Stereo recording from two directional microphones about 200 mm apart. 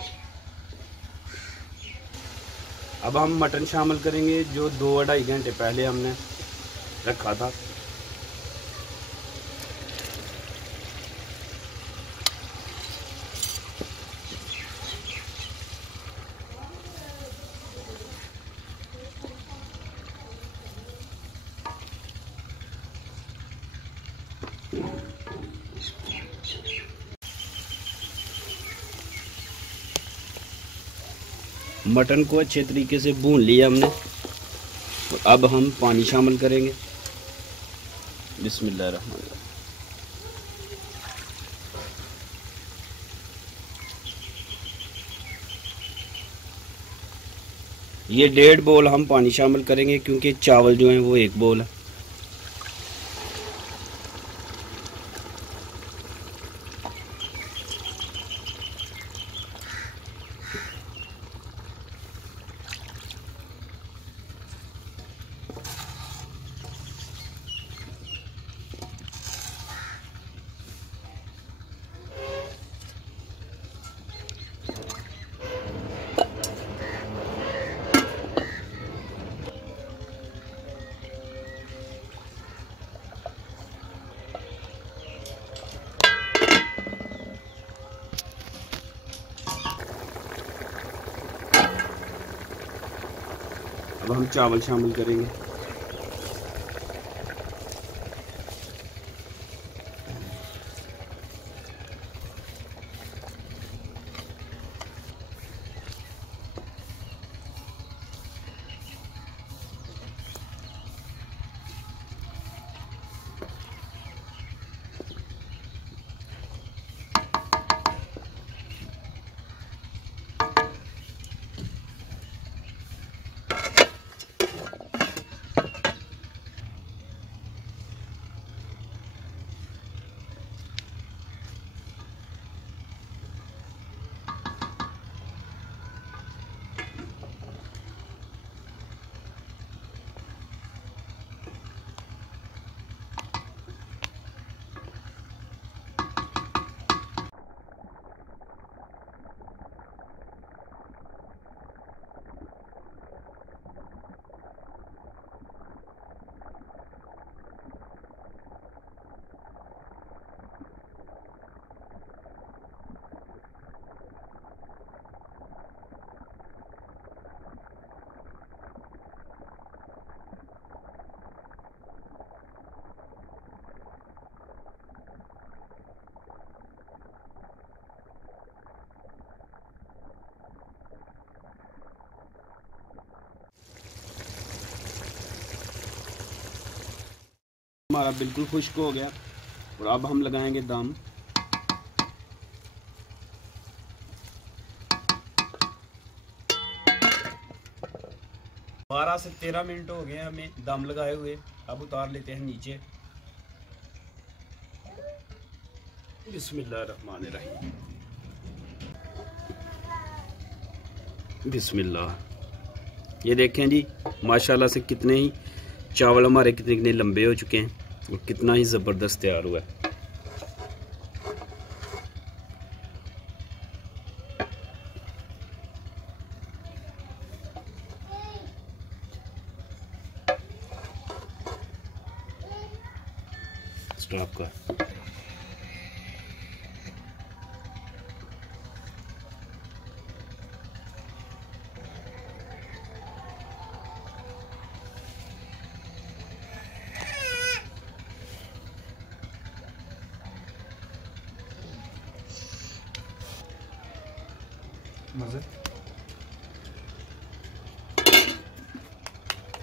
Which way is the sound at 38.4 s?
25° right (ahead or behind).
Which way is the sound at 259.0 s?
10° right (ahead or behind).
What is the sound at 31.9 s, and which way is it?
Speech, 45° right (ahead or behind).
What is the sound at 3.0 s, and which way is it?
Speech, 15° right (ahead or behind).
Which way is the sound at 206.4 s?
Centre (ahead or behind).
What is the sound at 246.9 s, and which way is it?
Baby cry, 55° right (ahead or behind).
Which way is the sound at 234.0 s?
45° left (ahead or behind).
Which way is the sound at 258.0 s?
30° left (ahead or behind).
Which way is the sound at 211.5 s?
40° left (ahead or behind).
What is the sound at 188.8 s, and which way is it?
A man's voice, 25° left (ahead or behind).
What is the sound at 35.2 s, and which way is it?
Speech, 35° right (ahead or behind).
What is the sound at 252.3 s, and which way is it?
Music, 20° right (ahead or behind).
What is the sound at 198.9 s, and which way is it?
Speech, centre (ahead or behind).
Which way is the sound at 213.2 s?
40° left (ahead or behind).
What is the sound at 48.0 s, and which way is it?
Speech, 30° right (ahead or behind).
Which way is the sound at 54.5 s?
5° right (ahead or behind).